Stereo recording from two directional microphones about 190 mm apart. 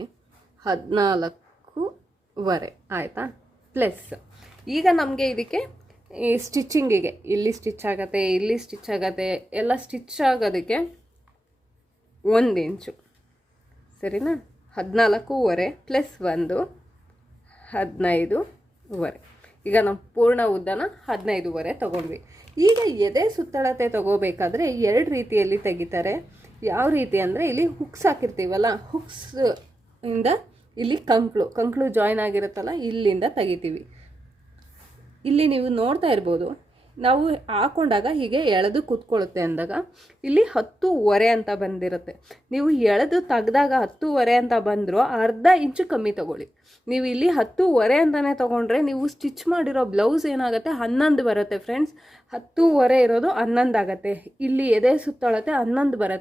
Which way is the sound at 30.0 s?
35° right (ahead or behind).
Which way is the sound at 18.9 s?
5° left (ahead or behind).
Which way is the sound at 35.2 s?
30° right (ahead or behind).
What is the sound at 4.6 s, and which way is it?
A woman's voice, centre (ahead or behind).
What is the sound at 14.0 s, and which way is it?
A woman's voice, 5° left (ahead or behind).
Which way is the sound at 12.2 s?
5° left (ahead or behind).